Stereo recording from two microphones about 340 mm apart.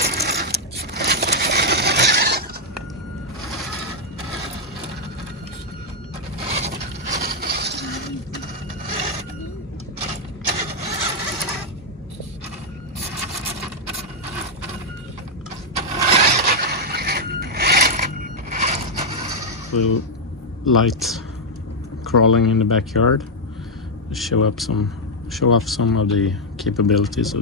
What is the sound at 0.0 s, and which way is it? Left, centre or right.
Coin, right.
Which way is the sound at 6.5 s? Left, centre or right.
Centre.